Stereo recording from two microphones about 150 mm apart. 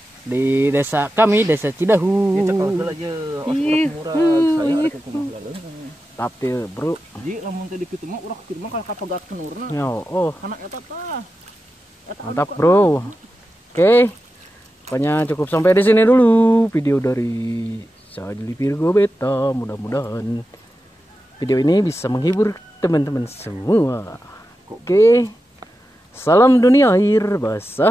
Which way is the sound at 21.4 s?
25° left (ahead or behind).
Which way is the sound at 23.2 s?
45° left (ahead or behind).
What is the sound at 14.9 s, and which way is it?
Speech, 15° left (ahead or behind).